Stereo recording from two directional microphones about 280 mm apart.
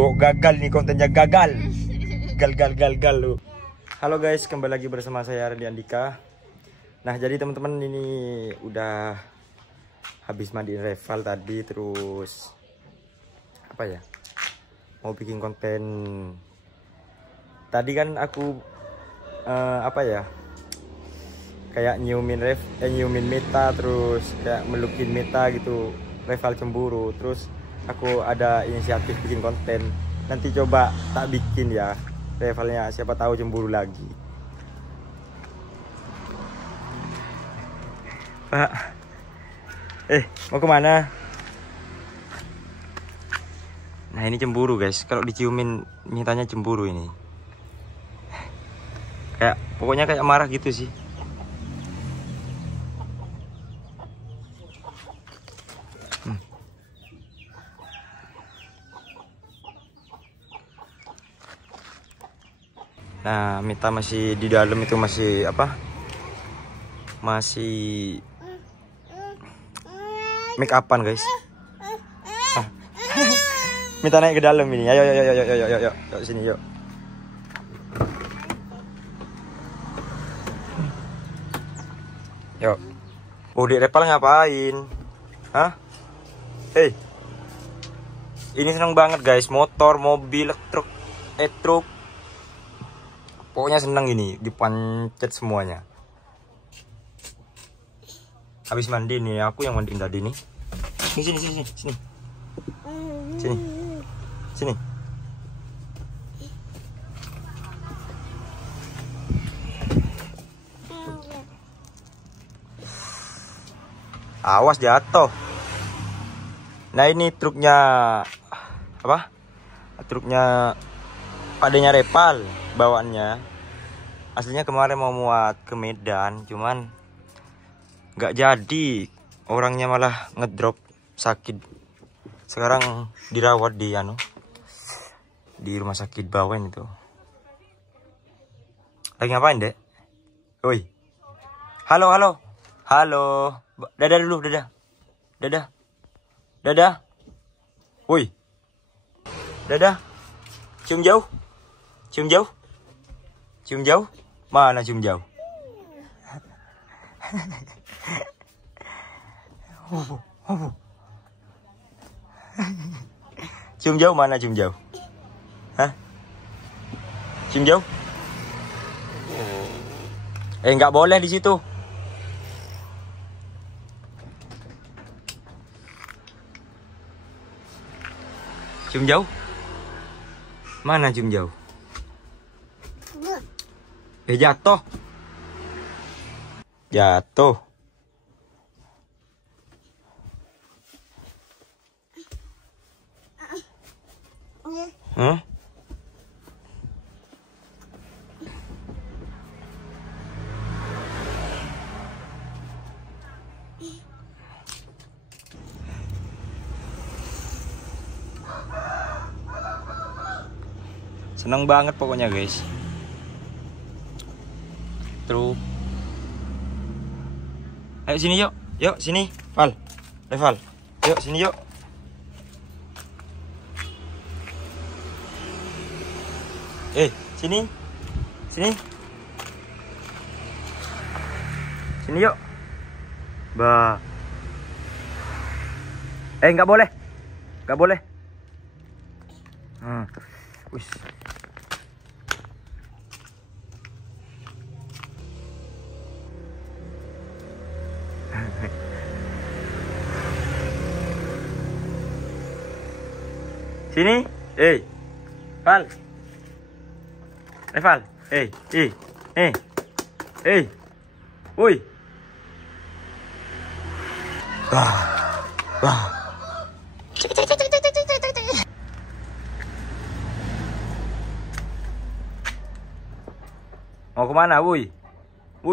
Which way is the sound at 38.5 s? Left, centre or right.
Centre.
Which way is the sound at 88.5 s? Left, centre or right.
Centre.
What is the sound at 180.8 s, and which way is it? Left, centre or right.
A man's voice, centre.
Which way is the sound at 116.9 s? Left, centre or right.
Centre.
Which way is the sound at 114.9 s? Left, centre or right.
Centre.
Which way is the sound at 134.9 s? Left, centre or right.
Centre.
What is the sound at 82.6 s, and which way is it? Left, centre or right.
Speech, centre.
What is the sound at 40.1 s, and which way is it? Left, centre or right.
Speech, centre.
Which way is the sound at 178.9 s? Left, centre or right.
Centre.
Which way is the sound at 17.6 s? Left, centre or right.
Centre.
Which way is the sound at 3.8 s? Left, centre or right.
Centre.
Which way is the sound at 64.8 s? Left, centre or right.
Centre.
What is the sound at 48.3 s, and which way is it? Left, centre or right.
Vehicle, centre.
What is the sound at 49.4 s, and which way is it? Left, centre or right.
Speech, centre.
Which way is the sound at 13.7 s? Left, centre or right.
Centre.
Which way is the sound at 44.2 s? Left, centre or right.
Centre.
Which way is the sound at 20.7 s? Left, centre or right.
Centre.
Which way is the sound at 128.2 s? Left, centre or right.
Centre.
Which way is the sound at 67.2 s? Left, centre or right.
Centre.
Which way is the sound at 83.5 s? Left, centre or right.
Centre.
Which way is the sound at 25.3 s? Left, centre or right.
Centre.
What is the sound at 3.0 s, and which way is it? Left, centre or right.
Speech, centre.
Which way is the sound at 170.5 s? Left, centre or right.
Centre.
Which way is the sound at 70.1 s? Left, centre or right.
Centre.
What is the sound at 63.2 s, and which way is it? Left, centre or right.
Speech, centre.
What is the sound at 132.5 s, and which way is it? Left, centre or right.
Speech, centre.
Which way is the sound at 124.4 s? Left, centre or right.
Centre.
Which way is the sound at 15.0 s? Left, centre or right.
Centre.